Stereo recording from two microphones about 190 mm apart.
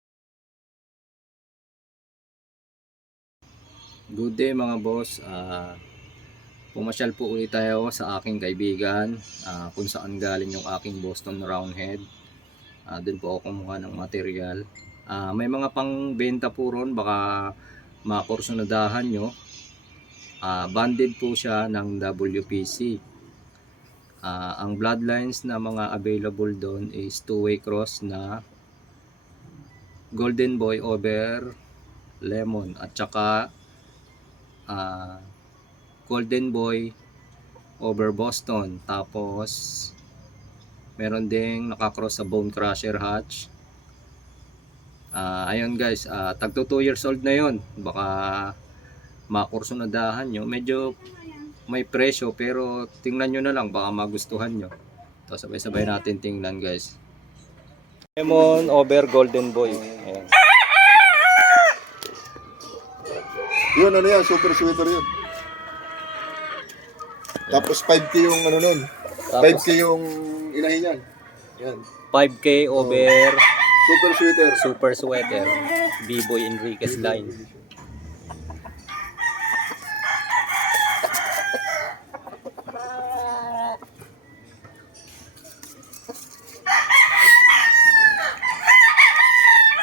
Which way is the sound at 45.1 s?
5° left (ahead or behind).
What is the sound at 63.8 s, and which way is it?
Speech, 40° right (ahead or behind).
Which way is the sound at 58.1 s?
5° right (ahead or behind).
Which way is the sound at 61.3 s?
10° right (ahead or behind).